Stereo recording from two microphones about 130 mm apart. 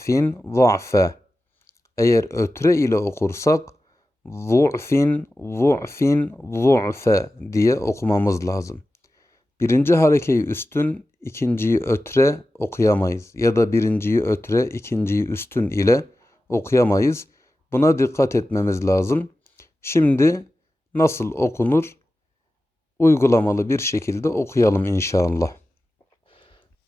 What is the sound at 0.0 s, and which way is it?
Speech, 25° left (ahead or behind).